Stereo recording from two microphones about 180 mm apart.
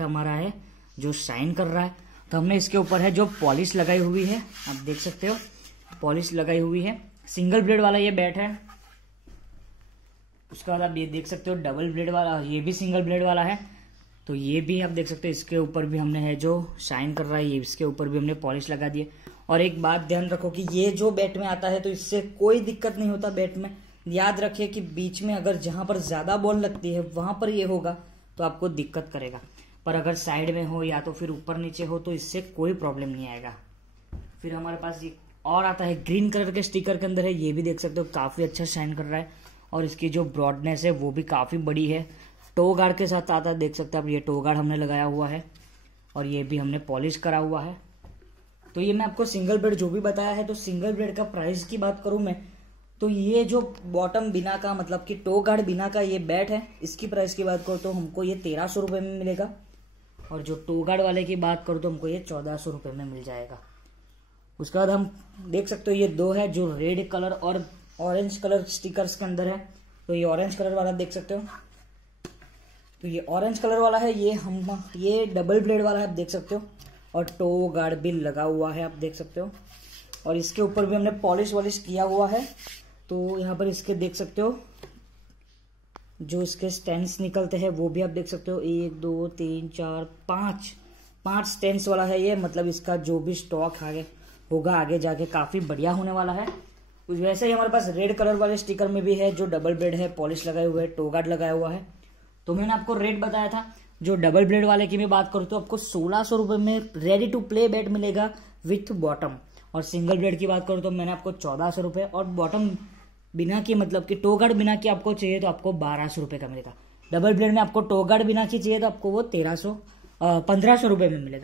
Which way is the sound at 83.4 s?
40° right (ahead or behind).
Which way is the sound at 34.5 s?
45° right (ahead or behind).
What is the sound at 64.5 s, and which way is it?
Speech, 25° right (ahead or behind).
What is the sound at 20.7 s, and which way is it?
A man's voice, 30° right (ahead or behind).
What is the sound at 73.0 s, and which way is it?
Speech, 35° right (ahead or behind).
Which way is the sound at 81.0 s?
35° right (ahead or behind).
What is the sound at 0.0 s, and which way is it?
Speech, 40° right (ahead or behind).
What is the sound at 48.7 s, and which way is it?
Speech, 40° right (ahead or behind).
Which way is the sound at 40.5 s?
45° right (ahead or behind).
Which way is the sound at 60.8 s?
45° right (ahead or behind).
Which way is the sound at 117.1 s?
20° right (ahead or behind).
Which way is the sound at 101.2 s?
35° right (ahead or behind).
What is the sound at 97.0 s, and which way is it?
Speech, 50° right (ahead or behind).